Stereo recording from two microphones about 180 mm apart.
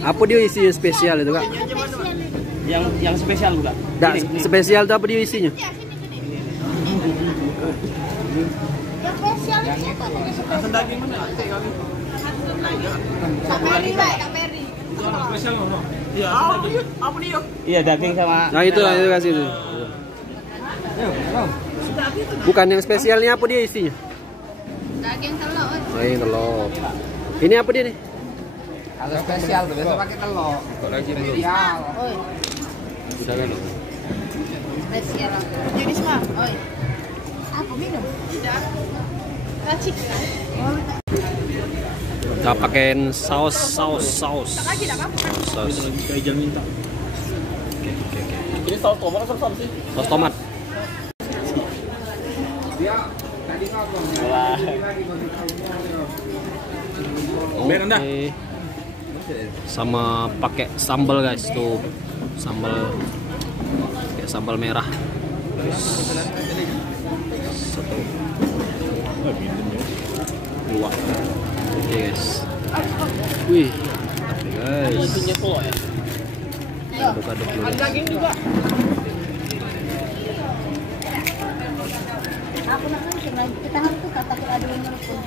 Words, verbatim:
Apa dia isi spesial itu, Kak? Yang yang spesial bukan? Nah, spesial itu apa dia isinya? Yang spesial itu apa? Asam daging mana? Kaperi, Pak, kaperi. Spesial loh. Iya. Apa dia? Iya, daging sama. Nah, itu lah, itu kasih itu. Bukan yang spesialnya, apa dia isinya? Daging telur. Daging telur. Ini apa dia nih? Kalau spesial tuh biasa pakai telur. Kok lagi spesial. Oi. Sudah kan? Spesial. Jadi semua. Oi. Apa minum? Tidak. Racik. Kita pakein saus, saus, saus. Tak lagi, tak apa-apa. Saus. Kayak jam minta. Oke, oke, oke. Ini saus tomat atau saus sih? Saus tomat. Wah. Oke. Sama pakai sambal guys tuh, sambal kayak sambal merah. Satu, dua. Oke guys. Wih, tapi guys. Aduk-aduk dulu. Daging juga. Aku nak kita harus kata aduk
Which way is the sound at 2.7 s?
45° right (ahead or behind).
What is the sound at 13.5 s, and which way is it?
Speech, 20° right (ahead or behind).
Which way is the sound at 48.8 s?
30° left (ahead or behind).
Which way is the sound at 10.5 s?
15° left (ahead or behind).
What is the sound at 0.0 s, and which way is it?
Speech, 10° left (ahead or behind).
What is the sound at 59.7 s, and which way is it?
Speech, 5° left (ahead or behind).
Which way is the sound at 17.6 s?
40° right (ahead or behind).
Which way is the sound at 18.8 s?
Centre (ahead or behind).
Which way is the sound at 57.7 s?
60° right (ahead or behind).